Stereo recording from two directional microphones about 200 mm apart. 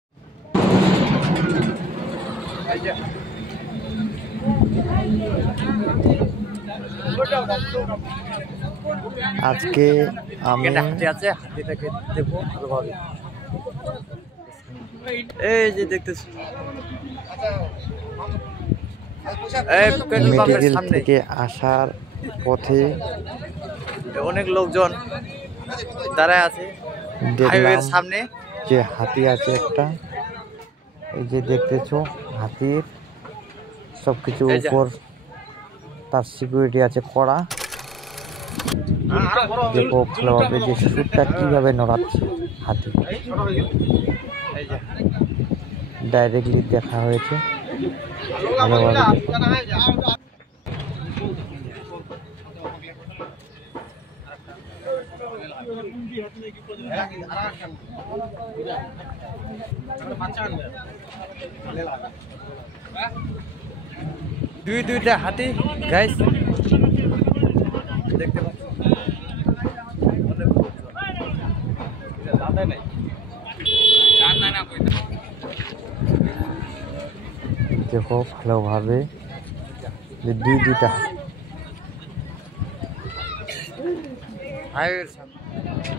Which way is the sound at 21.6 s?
45° right (ahead or behind).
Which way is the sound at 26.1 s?
5° right (ahead or behind).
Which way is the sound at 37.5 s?
Centre (ahead or behind).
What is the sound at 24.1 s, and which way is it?
Speech, centre (ahead or behind).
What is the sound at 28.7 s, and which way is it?
A man's voice, 45° right (ahead or behind).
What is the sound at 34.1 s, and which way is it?
Speech, 20° right (ahead or behind).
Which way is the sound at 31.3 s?
20° right (ahead or behind).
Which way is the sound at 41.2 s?
25° right (ahead or behind).